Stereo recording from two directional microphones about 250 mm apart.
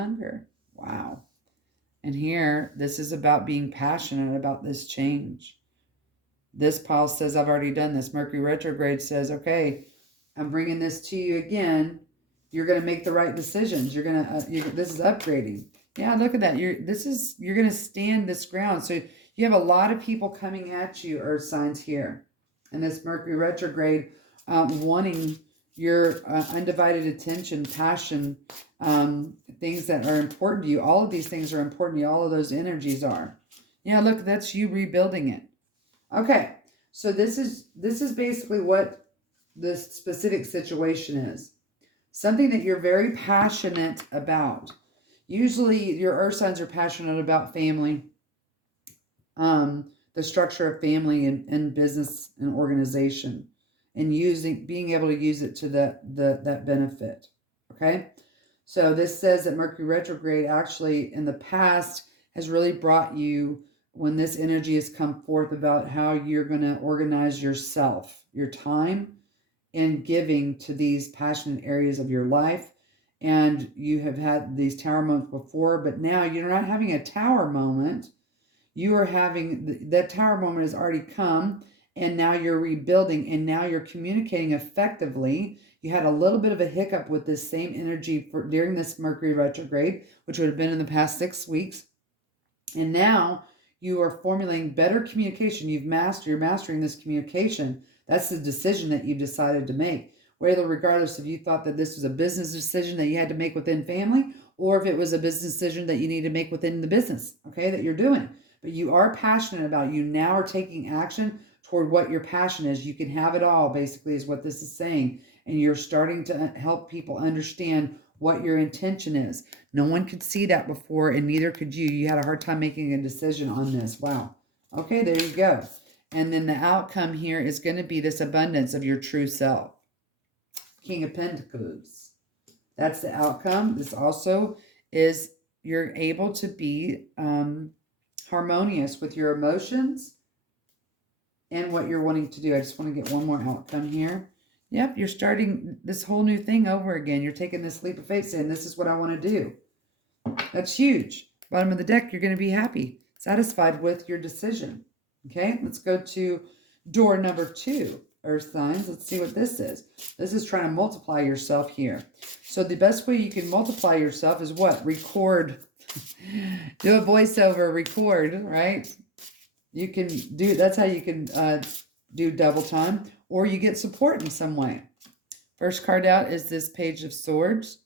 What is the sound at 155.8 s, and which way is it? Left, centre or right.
Speech, right.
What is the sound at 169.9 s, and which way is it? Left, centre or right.
Speech, right.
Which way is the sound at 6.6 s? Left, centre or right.
Right.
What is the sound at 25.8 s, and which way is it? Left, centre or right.
Speech, right.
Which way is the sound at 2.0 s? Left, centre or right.
Right.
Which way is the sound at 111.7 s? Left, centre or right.
Right.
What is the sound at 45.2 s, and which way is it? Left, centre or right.
Speech, right.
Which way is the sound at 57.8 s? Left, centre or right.
Right.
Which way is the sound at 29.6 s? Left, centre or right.
Right.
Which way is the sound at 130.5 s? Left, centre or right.
Right.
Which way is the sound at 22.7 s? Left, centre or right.
Right.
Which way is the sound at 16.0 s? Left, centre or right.
Right.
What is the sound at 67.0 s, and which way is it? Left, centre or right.
Speech, right.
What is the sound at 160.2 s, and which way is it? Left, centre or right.
Speech, right.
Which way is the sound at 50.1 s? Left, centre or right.
Right.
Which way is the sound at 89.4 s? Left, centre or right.
Right.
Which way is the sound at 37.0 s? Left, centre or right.
Right.